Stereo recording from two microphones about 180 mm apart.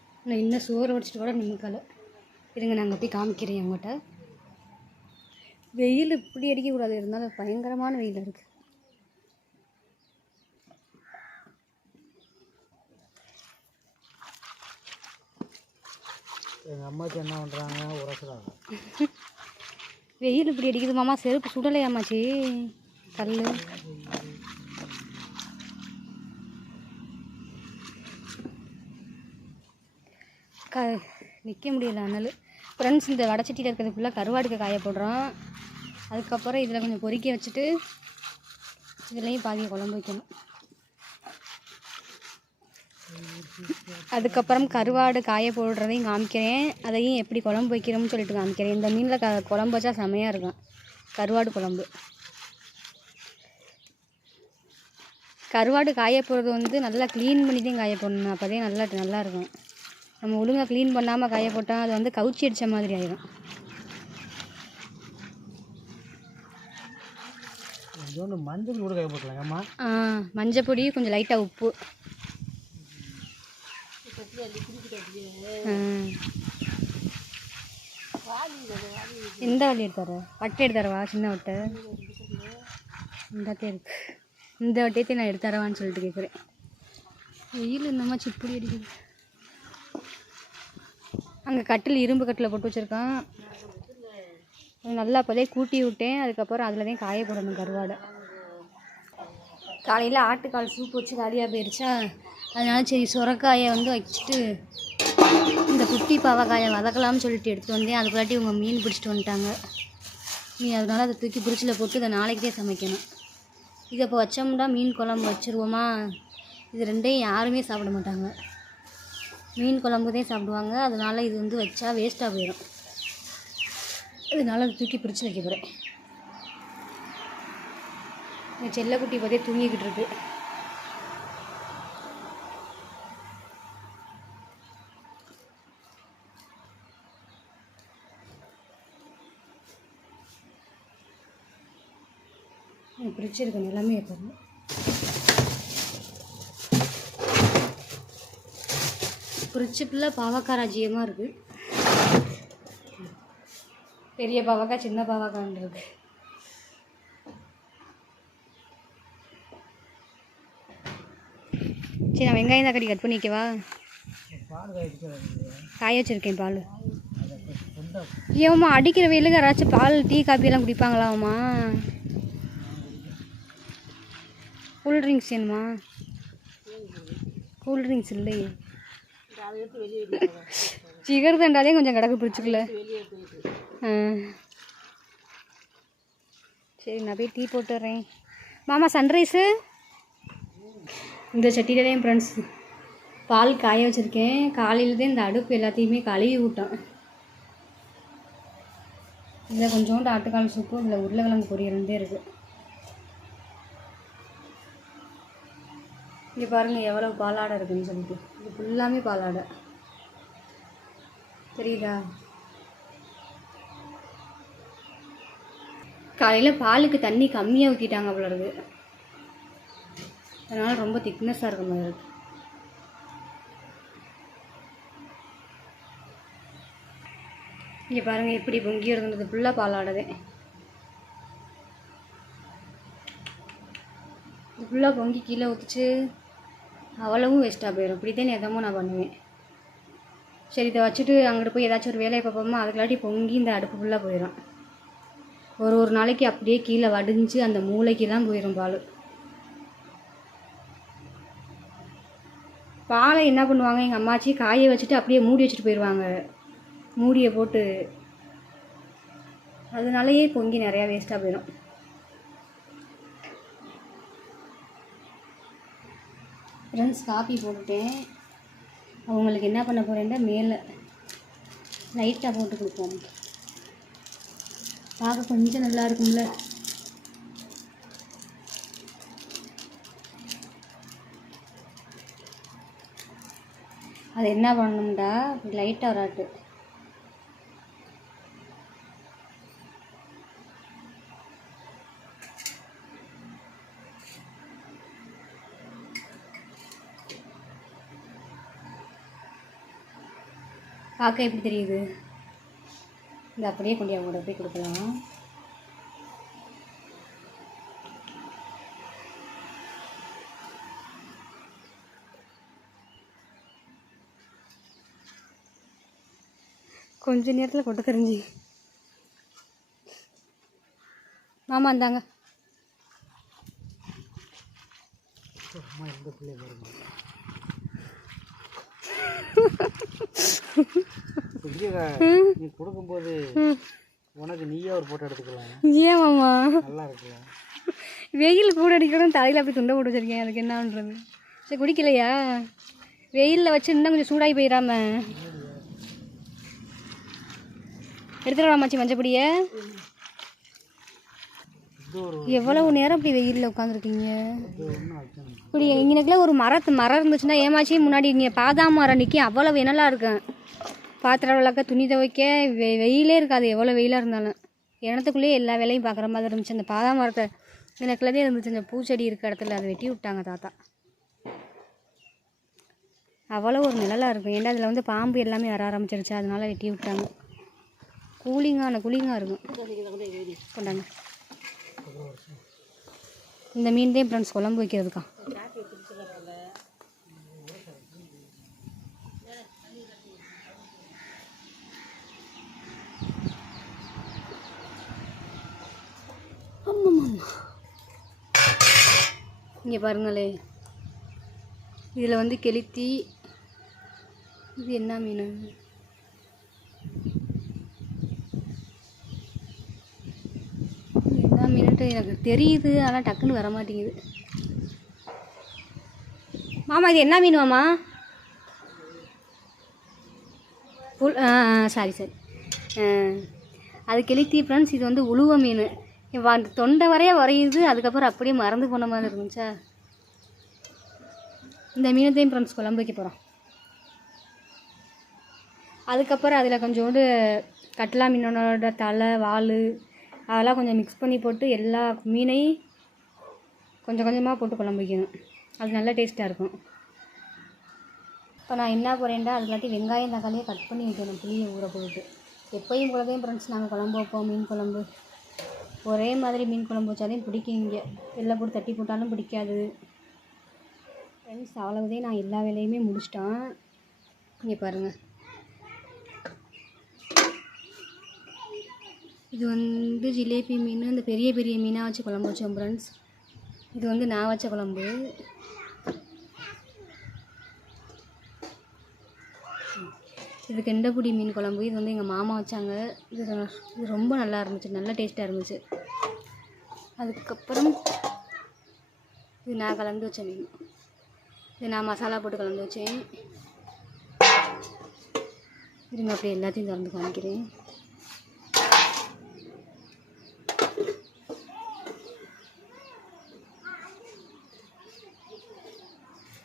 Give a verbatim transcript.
நான் இன்னும் சோறு வடிச்சிட்டு கூட நிமிக்கலை. இருங்க நாங்கள் போய் காமிக்கிறேன் எங்கிட்ட. வெயில் இப்படி அடிக்கக்கூடாது, இருந்தாலும் பயங்கரமான வெயில் இருக்குது. எங்கள் அம்மாச்சி என்ன பண்ணுறாங்க, உரசுறாங்க. வெயில் இப்படி அடிக்குது மாமா, செருப்பு சுடலையாமாச்சி கல். க நிற்க முடியல அனல். ஃப்ரெண்ட்ஸ், இந்த வடச்சட்டியில் இருக்கிறது ஃபுல்லாக கருவாடுக்கு காய போடுறோம். அதுக்கப்புறம் இதில் கொஞ்சம் பொரிக்க வச்சுட்டு இதுலேயும் பாதியை குழம்பு வைக்கணும். அதுக்கப்புறம் கருவாடு காய போடுறதையும் காமிக்கிறேன், அதையும் எப்படி குழம்பு வைக்கிறோம்னு சொல்லிட்டு காமிக்கிறேன். இந்த மீனில் க குழம்பு வச்சா செமையாக இருக்கும், கருவாடு குழம்பு. கருவாடு காய போடுறது வந்து நல்லா க்ளீன் பண்ணி தான் காய போடணும், அப்போதே நல்லா நல்லாயிருக்கும். நம்ம ஒழுங்காக க்ளீன் பண்ணாமல் காய போட்டால் அது வந்து கவுச்சி அடித்த மாதிரி ஆயிடும். மஞ்சள் கூட காய போட்டலாம்மா. ஆ, மஞ்சள் பொடி, கொஞ்சம் லைட்டாக உப்பு. எந்த வழி எடுத்தார? வட்டை எடுத்தாரவா? சின்ன வட்டை இந்தாத்தே இருக்கு. இந்த வட்டையத்தை நான் எடுத்தாரவான்னு சொல்லிட்டு கேட்குறேன். வெயில் இந்த மாதிரி சிப்படி அடிக்குது. அங்கே கட்டில் இரும்பு கட்டில் போட்டு வச்சுருக்கான், நல்லா அப்போதே கூட்டி விட்டேன். அதுக்கப்புறம் அதில் தான் காய போடணும் கருவாடை. காலையில் ஆட்டுக்கால் சூப் வச்சு காலியாக போயிடுச்சா, அதனால சரி சுரக்காயை வந்து வச்சுட்டு இந்த குட்டி பாவக்காயை வதக்கலாம்னு சொல்லிட்டு எடுத்து வந்தேன். அதுக்குள்ளாட்டி உங்கள் மீன் பிடிச்சிட்டு வந்துட்டாங்க. நீ அதனால் அதை தூக்கி பிடிச்சில் போட்டு இதை நாளைக்கு தான் சமைக்கணும். இதை இப்போ வச்சோம்னா மீன் குழம்பு வச்சுருவோமா, இது ரெண்டையும் யாருமே சாப்பிட மாட்டாங்க, மீன் குழம்பு தான் சாப்பிடுவாங்க. அதனால் இது வந்து வச்சா வேஸ்ட்டாக போயிடும். அதனால அதை தூக்கி பிரித்து வைக்க போகிறேன். என் செல்லக்குட்டி பார்த்தே தூங்கிக்கிட்டு இருக்கு. பிரிச்சிருக்கேன் எல்லாமே எப்போதும். பிரிச்சு ஃபுல்லாக பாவக்காய் ராஜ்யமாக இருக்குது. பெரிய பாவக்காய், சின்ன பாவக்காய்ன்னு இருக்கு. சரி, நான் வெங்காயம் தக்காளி கட் பண்ணிக்கவா? காய வச்சுருக்கேன் பால். ஏம்மா அடிக்கிற வெயிலுக்கு யாராச்சும் பால் டீ காப்பியெல்லாம் குடிப்பாங்களாம்மா? கூல் ட்ரிங்க்ஸ் வேணுமா? கூல் ட்ரிங்க்ஸ் இல்லையே, சிகர் தண்டாதே கொஞ்சம் கிடக்கு பிடிச்சிக்கல. ஆ சரி, நான் போய் டீ போட்டுறேன். மாமா சன்ரைஸு இந்த சட்டியில் தான் ஃப்ரெண்ட்ஸ் பால் காய வச்சுருக்கேன். காலையில் தான் இந்த அடுப்பு எல்லாத்தையுமே கழுவி விட்டேன். இதில் கொஞ்சோண்டு ஆட்டுக்கால் சூப்பு, இதில் உருளைக்கிழங்கு பொரியல் இருக்குது. இங்கே பாருங்கள் எவ்வளோ பாலாடை இருக்குதுன்னு சொல்லிட்டு. இது ஃபுல்லாமே பாலாடை தெரியுதா? காலையில் பாலுக்கு தண்ணி கம்மியாக ஊற்றிட்டாங்க போல இருக்குது, அதனால் ரொம்ப திக்னஸாக இருக்க மாதிரி இருக்குது. இங்கே பாருங்கள் எப்படி பொங்கி எடுக்கிறது, ஃபுல்லாக பாலாடதே. இது ஃபுல்லாக பொங்கி கீழே ஊற்றிச்சு அவ்வளவும் வேஸ்ட்டாக போயிடும். இப்படி தான் எதமோ நான் பண்ணுவேன். சரி, இதை வச்சுட்டு அங்கிட்டு போய் ஏதாச்சும் ஒரு வேலையை பார்ப்போமா, அதுக்குள்ளாட்டி பொங்கி இந்த அடுப்பு ஃபுல்லாக போயிடும். ஒரு ஒரு நாளைக்கு அப்படியே கீழே வடிஞ்சு அந்த மூளைக்கெல்லாம் போயிடும் பால். பாலை என்ன பண்ணுவாங்க எங்கள் அம்மாச்சி, காய வச்சுட்டு அப்படியே மூடி வச்சுட்டு போயிடுவாங்க, மூடியை போட்டு. அதனாலேயே பொங்கி நிறையா வேஸ்ட்டாக போயிடும். ஃப்ரெண்ட்ஸ், காஃபி போட்டுட்டேன். அவங்களுக்கு என்ன பண்ண போகிறேன்னா மேலே லைட்டாக போட்டு கொடுப்போம். பார்க்க கொஞ்சம் நல்லா இருக்கும்ல. அது என்ன பண்ணணும்டா, லைட்டாக வராட்டு பார்க்க எப்படி தெரியுது. இது அப்படியே கொண்டு அவங்களோட போய் கொடுக்கலாம். கொஞ்ச நேரத்தில் கொட்ட தெரிஞ்சு மாமா இருந்தாங்க. நீ கொடுக்கும்போது உனக்கு நீயே ஒரு போட்டோ எடுத்துக்கலாம். ஏன் மாமா நல்லா இருக்கு. வெயில் கூட அடிக்கணும், தலையில் அப்படி துண்டை போட்டு வச்சிருக்கேன். அதுக்கு என்ன பண்ணுறது? சரி குடிக்கலையா? வெயிலில் வச்சு இன்னும் கொஞ்சம் சூடாகி போயிடாம எடுத்துகிட்டு வாமாச்சி மஞ்சப்பொடியை. எவ்வளவு நேரம் அப்படி வெயிலில் உட்காந்துருக்கீங்க? இப்படி இங்கனக்குள்ள ஒரு மரத்து மரம் இருந்துச்சுன்னா ஏமாச்சி முன்னாடி இங்கே பாதாம் மரம் நிற்கி அவ்வளோ வெனலாக இருக்கும். பாத்திரம் விளக்க, துணி துவைக்க வெ வெயிலே இருக்காது எவ்வளோ வெயிலாக இருந்தாலும். இனத்துக்குள்ளேயே எல்லா வேலையும் பார்க்குற மாதிரி இருந்துச்சு. அந்த பாதாம் மரத்தை இங்கனக்குள்ளதே இருந்துச்சு. அந்த பூச்செடி இருக்க இடத்துல அதை வெட்டி விட்டாங்க தாத்தா. அவ்வளோ ஒரு நிழலாக இருக்கும். ஏன்னா அதில் வந்து பாம்பு எல்லாமே வர ஆரம்பிச்சிருச்சு, அதனால வெட்டி விட்டாங்க. கூலிங்கான கூலிங்காக இருக்கும். கொண்டாங்க. இந்த மீன் தான் ஃப்ரெண்ட்ஸ் குழம்பு வைக்கிறதுக்கா. இங்கே பாருங்களே, இதில் வந்து கெளுத்தி. இது என்ன மீன்? என்ன மீனுட்டு எனக்கு தெரியுது, ஆனால் டக்குன்னு வர மாட்டேங்குது. மாமா இது என்ன மீன் மாமா? புல் ஆ சாரி சாரி அது கெளுத்தி ஃப்ரெண்ட்ஸ். இது வந்து உழுவ மீன். அந்த தொண்டை வரைய வரையுது, அதுக்கப்புறம் அப்படியே மறந்து போன மாதிரி இருந்துச்சா. இந்த மீனத்தையும் ஃப்ரெண்ட்ஸ் குழம்பு வைக்க போகிறோம். அதுக்கப்புறம் அதில் கொஞ்சோண்டு கட்லா மீனோட தலை, வால் அதெல்லாம் கொஞ்சம் மிக்ஸ் பண்ணி போட்டு எல்லா மீனையும் கொஞ்சம் கொஞ்சமாக போட்டு குழம்பு வைக்கணும். அது நல்லா டேஸ்ட்டாக இருக்கும். இப்போ நான் என்ன போகிறேன்டா, அது எல்லாத்தையும் வெங்காயம் தக்காளியை கட் பண்ணி வைக்கணும் புளியை ஊற போட்டு. எப்போயும் போலதையும் ஃப்ரெண்ட்ஸ் நாங்கள் குழம்பு வைப்போம். மீன் குழம்பு ஒரே மாதிரி மீன் குழம்பு வச்சாலையும் பிடிக்கும். இங்கே வெள்ளை போட்டு தட்டி போட்டாலும் பிடிக்காது ஃப்ரெண்ட்ஸ். அவ்வளவுதே, நான் எல்லா வேலையுமே முடிச்சிட்டேன். இங்கே பாருங்கள், இது வந்து ஜிலேபி மீன். இந்த பெரிய பெரிய மீனாக வச்சு குழம்பு வச்சோம் ஃப்ரெண்ட்ஸ். இது வந்து நான் வச்ச குழம்பு. இது கெண்டைப்புடி மீன் குழம்பு. இது வந்து எங்கள் மாமா வச்சாங்க. இது இது ரொம்ப நல்லா இருந்துச்சு, நல்லா டேஸ்ட்டாக இருந்துச்சு. அதுக்கப்புறம் இது நான் கலந்து வச்ச மீன். இது நான் மசாலா போட்டு கலந்து வச்சேன். இருங்க அப்படி எல்லாத்தையும் திறந்து காமிக்கிறேன்.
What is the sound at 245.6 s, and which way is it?
A woman's voice, centre (ahead or behind).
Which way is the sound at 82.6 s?
5° right (ahead or behind).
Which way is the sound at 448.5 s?
5° left (ahead or behind).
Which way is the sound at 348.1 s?
Centre (ahead or behind).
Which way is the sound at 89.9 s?
5° right (ahead or behind).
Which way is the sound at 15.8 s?
20° right (ahead or behind).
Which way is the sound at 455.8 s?
5° left (ahead or behind).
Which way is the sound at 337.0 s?
5° right (ahead or behind).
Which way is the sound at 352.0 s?
5° left (ahead or behind).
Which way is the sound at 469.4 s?
5° left (ahead or behind).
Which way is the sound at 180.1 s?
5° left (ahead or behind).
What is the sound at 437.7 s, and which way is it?
Speech, 5° left (ahead or behind).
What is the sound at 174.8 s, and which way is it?
Speech, 5° left (ahead or behind).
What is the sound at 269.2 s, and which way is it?
A woman's voice, 5° left (ahead or behind).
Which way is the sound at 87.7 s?
Centre (ahead or behind).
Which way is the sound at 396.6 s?
30° left (ahead or behind).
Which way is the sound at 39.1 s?
Centre (ahead or behind).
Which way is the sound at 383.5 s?
5° left (ahead or behind).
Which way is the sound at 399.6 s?
5° left (ahead or behind).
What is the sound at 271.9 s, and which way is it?
A woman's voice, 5° left (ahead or behind).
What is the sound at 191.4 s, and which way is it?
A woman's voice, centre (ahead or behind).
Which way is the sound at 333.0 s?
10° right (ahead or behind).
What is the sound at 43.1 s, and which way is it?
Speech, centre (ahead or behind).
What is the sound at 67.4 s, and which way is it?
Water, centre (ahead or behind).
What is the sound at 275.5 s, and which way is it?
Speech, 5° right (ahead or behind).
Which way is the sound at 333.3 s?
15° left (ahead or behind).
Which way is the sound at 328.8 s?
15° left (ahead or behind).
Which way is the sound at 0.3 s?
5° left (ahead or behind).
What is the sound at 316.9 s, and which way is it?
Speech, 10° left (ahead or behind).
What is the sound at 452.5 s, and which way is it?
Speech, 25° left (ahead or behind).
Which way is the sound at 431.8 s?
5° left (ahead or behind).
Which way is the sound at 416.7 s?
Centre (ahead or behind).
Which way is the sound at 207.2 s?
10° left (ahead or behind).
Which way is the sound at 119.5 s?
5° left (ahead or behind).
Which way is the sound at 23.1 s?
Centre (ahead or behind).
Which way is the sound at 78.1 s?
15° right (ahead or behind).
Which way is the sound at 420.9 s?
5° right (ahead or behind).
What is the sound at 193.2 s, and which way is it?
A woman's voice, 10° left (ahead or behind).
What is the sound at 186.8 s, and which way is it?
Speech, 10° left (ahead or behind).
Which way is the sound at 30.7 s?
10° right (ahead or behind).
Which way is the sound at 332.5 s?
5° left (ahead or behind).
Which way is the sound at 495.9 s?
Centre (ahead or behind).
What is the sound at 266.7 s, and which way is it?
A woman's voice, 25° left (ahead or behind).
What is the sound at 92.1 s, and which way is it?
Speech, centre (ahead or behind).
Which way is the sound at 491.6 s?
5° left (ahead or behind).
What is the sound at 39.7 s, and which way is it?
Speech, 20° right (ahead or behind).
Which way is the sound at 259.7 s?
10° left (ahead or behind).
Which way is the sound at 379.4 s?
30° right (ahead or behind).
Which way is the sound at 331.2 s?
20° left (ahead or behind).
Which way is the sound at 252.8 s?
10° left (ahead or behind).